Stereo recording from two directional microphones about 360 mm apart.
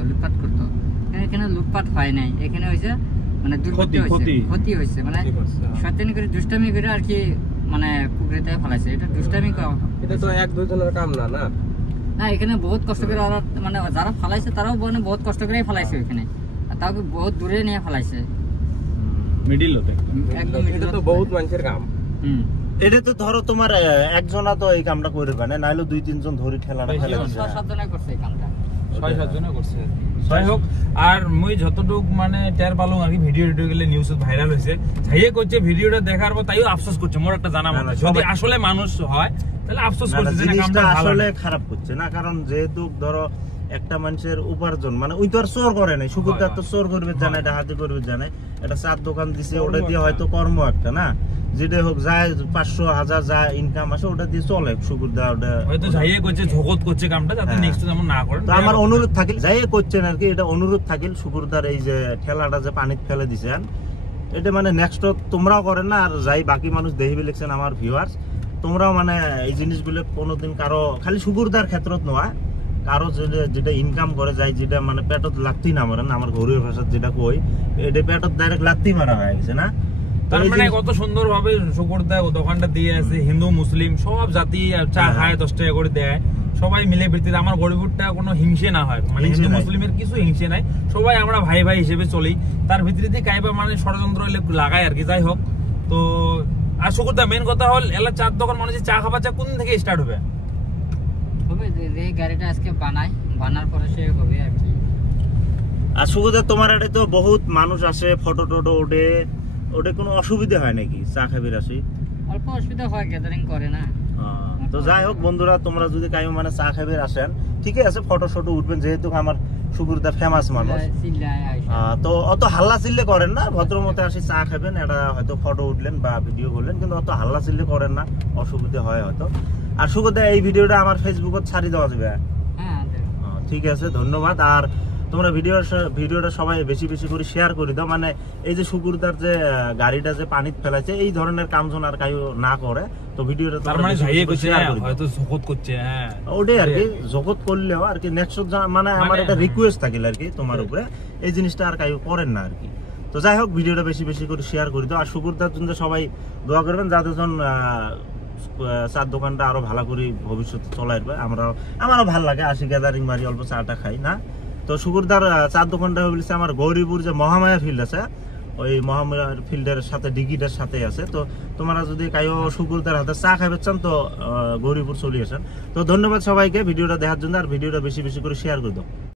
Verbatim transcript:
লুটপাট করতো এখানে লুটপাট হয় নাই এখানে হয়েছে মানে দুর্গতি হয়েছে ক্ষতি হয়েছে মানে শয়তানি করে দুষ্টামি করে আর কি মানে পুকুরেতে ফেলাইছে এটা দুষ্টামি এটা তো এক দুই জনের কাম না না না এখানে বহুত কষ্ট করে ওরা মানে যারা ফেলাইছে তারাও মানে বহুত কষ্ট করেই ফেলাইছে এখানে আর তাও বহুত দূরে নিয়ে ফেলাইছে মিডিল হতে একদম এটা তো বহুত মানুষের কাম হুম এটা তো ধরো তোমার একজনা তো এই কামটা করবে না নাইলো দুই তিন জন ধরে ঠেলাটা ফেলে দিছে ছয় সাত জনা করছে এই কামটা ছয় সাত জনা করছে ছয় হোক আর মই যতটুক মানে টের পালো আর কি ভিডিও ভিডিও গেলে নিউজে ভাইরাল হইছে যাইয়ে কইছে ভিডিওটা দেখার পর তাইও আফসোস করছে মোর একটা জানা মনে যদি আসলে মানুষ হয় তাহলে আফসোস করছে যে কামটা আসলে খারাপ করছে না কারণ যেহেতু ধরো একটা মানুষের উপার্জন মানে ওই তো আর চোর করে নাই শুকুরদার তো চোর করবে জানে ডাকাতি করবে জানে এটা চার দোকান দিছে ওটা দিয়ে হয়তো কর্ম একটা না যেটা হোক যায় পাঁচশো হাজার যা ইনকাম আসে ওটা দিয়ে চলে শুকুরদা ওটা হয়তো যাইয়ে করছে ঝগত করছে কামটা যাতে নেক্সট যেমন না করে তো আমার অনুরোধ থাকিল যাইয়ে করছেন আর কি এটা অনুরোধ থাকিল শুকুরদার এই যে ঠেলাটা যে পানিতে ফেলে দিছেন এটা মানে নেক্সট তোমরাও করেন না আর যাই বাকি মানুষ দেখবে লিখছেন আমার ভিউয়ার্স তোমরাও মানে এই জিনিসগুলো কোনোদিন কারো খালি শুকুরদার ক্ষেত্রত নয় কারো যেটা ইনকাম করে যায় যেটা মানে পেটত লাগতেই না মারে না আমার ঘরোয়া ভাষাত যেটা কই এটা পেটত ডাইরেক্ট লাগতেই মারা হয়ে গেছে না তার মানে কত সুন্দর ভাবে শুকুরদা দোকানটা দিয়ে আছে হিন্দু মুসলিম সব জাতি চা খায় দশ টাকা করে দেয় সবাই মিলে ভিত্তিতে আমার গরিবটা কোনো হিংসে না হয় মানে হিন্দু মুসলিমের কিছু হিংসে নাই সবাই আমরা ভাই ভাই হিসেবে চলি তার ভিত্তিতে কাইবা মানে ষড়যন্ত্র লাগায় আর কি যাই হোক তো আর শুকুরদা মেন কথা হল এলা চার দোকান মনে হচ্ছে চা খাবার চা কোন থেকে স্টার্ট হবে হবে যে গাড়িটা আজকে বানায় বানার পরে সে হবে আর কি আর শুকুরদা তোমার এতে তো বহুত মানুষ আসে ফটো টটো ওঠে ওটা কোনো অসুবিধা হয় নাকি চা খাবির আসি অল্প অসুবিধা হয় গ্যাদারিং করে না তো যাই হোক বন্ধুরা তোমরা যদি কাই মানে চা খাবির আসেন ঠিক আছে ফটো শটো উঠবেন যেহেতু আমার শুকুরদা ফেমাস মানুষ তো অত হাল্লা চিল্লে করেন না ভদ্রমতে আসি চা খাবেন এটা হয়তো ফটো উঠলেন বা ভিডিও করলেন কিন্তু অত হাল্লা চিল্লে করেন না অসুবিধা হয় হয়তো আর শুকুরদা এই ভিডিওটা আমার ফেসবুকত ছাড়ি দেওয়া যাবে হ্যাঁ ঠিক আছে ধন্যবাদ আর তোমরা ভিডিও ভিডিওটা সবাই বেশি বেশি করে শেয়ার করে দাও মানে এই যে শুকুরদার যে গাড়িটা যে পানিতে ফেলাইছে এই ধরনের কামজন আর কাউ না করে তো ভিডিওটা তার মানে শেয়ার করে হয়তো জগত করছে হ্যাঁ ওটাই আর কি জগত করলেও আর কি নেক্সট মানে আমার একটা রিকোয়েস্ট থাকিল আর কি তোমার উপরে এই জিনিসটা আর কাউ করেন না আর কি তো যাই হোক ভিডিওটা বেশি বেশি করে শেয়ার করে দাও আর শুকুরদার জন্য সবাই দোয়া করবেন যাতে জন চার দোকানটা আরো ভালো করে ভবিষ্যতে চলাইবে আমরা আমারও ভালো লাগে আসি গ্যাদারিং মারি অল্প চাটা খাই না তো শুকুরদার চার দোকানটা বলছে আমার গৌরীপুর যে মহামায়া ফিল্ড আছে ওই মহামায়া ফিল্ডের সাথে ডিগিটার সাথে আছে তো তোমরা যদি কাইও শুকুরদার হাতে চা খাইবে চান তো গৌরীপুর চলে আসেন তো ধন্যবাদ সবাইকে ভিডিওটা দেখার জন্য আর ভিডিওটা বেশি বেশি করে শেয়ার করে দাও।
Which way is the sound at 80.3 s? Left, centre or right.
Centre.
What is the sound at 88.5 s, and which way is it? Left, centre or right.
Speech, centre.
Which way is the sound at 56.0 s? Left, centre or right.
Centre.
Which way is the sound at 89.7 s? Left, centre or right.
Centre.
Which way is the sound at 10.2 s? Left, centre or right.
Centre.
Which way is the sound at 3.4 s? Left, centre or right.
Centre.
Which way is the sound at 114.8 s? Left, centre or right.
Left.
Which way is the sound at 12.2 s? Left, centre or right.
Centre.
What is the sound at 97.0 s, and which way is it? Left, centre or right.
Speech, centre.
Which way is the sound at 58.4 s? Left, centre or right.
Centre.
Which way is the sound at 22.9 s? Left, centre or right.
Centre.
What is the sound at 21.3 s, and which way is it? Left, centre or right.
Speech, centre.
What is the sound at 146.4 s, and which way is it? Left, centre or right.
Speech, centre.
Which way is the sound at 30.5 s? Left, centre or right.
Centre.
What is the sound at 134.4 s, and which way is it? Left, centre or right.
Speech, centre.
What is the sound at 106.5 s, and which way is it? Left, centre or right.
Speech, centre.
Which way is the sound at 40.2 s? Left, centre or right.
Centre.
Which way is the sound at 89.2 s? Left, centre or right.
Centre.